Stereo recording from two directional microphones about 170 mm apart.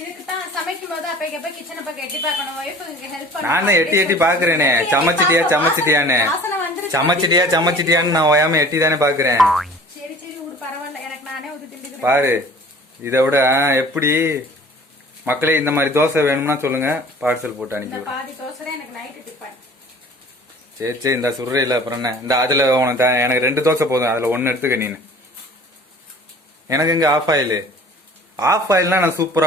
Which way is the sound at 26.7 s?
20° right (ahead or behind).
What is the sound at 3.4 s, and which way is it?
A man's voice, 15° right (ahead or behind).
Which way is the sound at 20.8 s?
20° right (ahead or behind).